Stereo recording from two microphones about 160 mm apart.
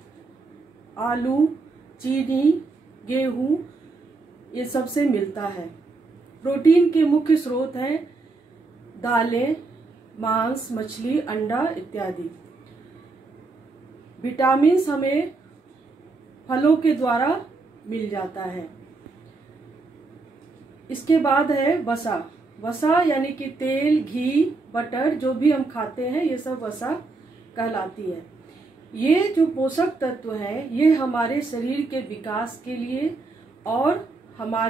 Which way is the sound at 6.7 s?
20° left (ahead or behind).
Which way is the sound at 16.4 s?
20° left (ahead or behind).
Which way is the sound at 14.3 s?
20° left (ahead or behind).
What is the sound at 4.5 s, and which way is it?
Speech, 20° left (ahead or behind).